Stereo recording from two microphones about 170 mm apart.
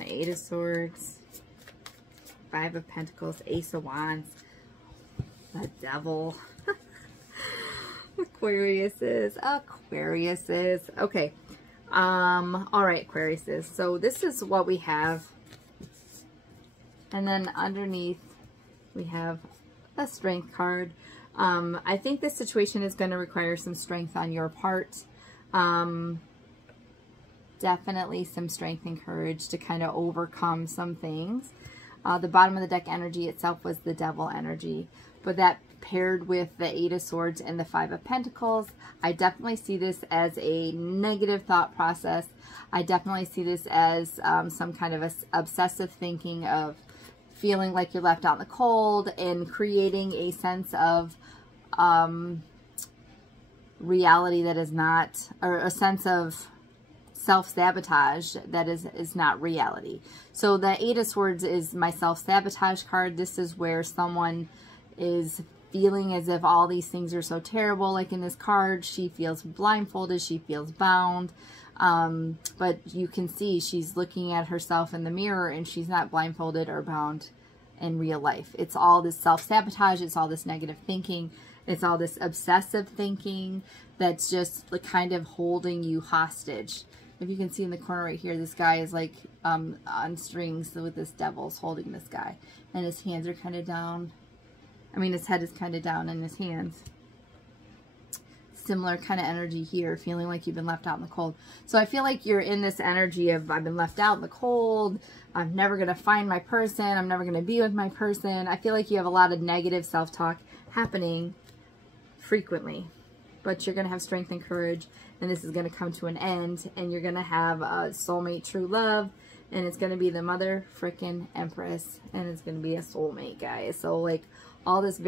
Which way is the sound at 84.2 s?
25° left (ahead or behind).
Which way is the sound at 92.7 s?
25° left (ahead or behind).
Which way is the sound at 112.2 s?
15° left (ahead or behind).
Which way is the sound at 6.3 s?
15° left (ahead or behind).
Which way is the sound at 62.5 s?
20° left (ahead or behind).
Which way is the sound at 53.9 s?
20° left (ahead or behind).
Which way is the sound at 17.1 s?
20° left (ahead or behind).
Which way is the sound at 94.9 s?
20° left (ahead or behind).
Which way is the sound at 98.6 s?
20° left (ahead or behind).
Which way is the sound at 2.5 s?
15° left (ahead or behind).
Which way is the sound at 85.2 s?
Centre (ahead or behind).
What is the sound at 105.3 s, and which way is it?
A woman's voice, 20° left (ahead or behind).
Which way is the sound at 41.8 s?
20° left (ahead or behind).